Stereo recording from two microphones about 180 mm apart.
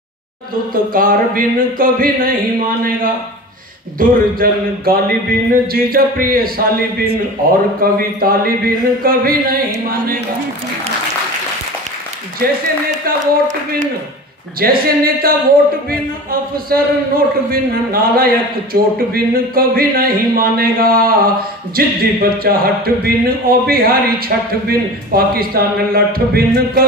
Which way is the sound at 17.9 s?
55° right (ahead or behind).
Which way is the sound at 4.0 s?
55° right (ahead or behind).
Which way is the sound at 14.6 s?
55° right (ahead or behind).